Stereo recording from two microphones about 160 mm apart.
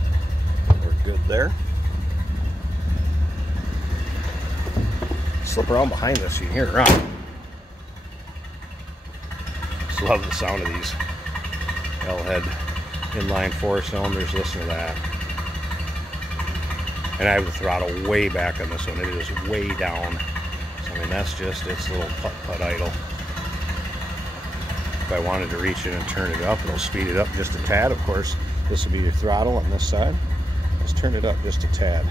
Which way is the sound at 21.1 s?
Centre (ahead or behind).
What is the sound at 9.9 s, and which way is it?
Speech, 5° right (ahead or behind).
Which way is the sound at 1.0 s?
20° right (ahead or behind).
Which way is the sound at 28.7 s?
30° right (ahead or behind).